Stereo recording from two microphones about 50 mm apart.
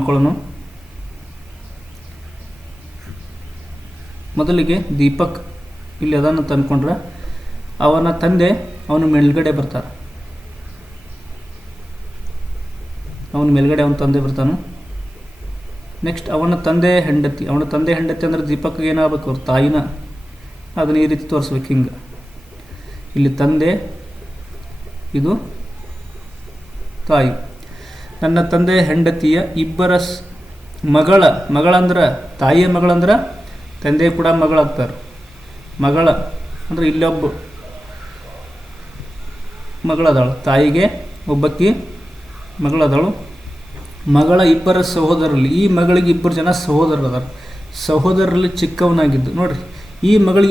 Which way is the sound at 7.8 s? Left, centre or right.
Centre.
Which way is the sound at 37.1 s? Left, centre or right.
Centre.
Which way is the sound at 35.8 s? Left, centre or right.
Centre.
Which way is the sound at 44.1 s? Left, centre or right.
Centre.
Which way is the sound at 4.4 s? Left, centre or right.
Centre.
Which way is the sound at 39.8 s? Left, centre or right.
Centre.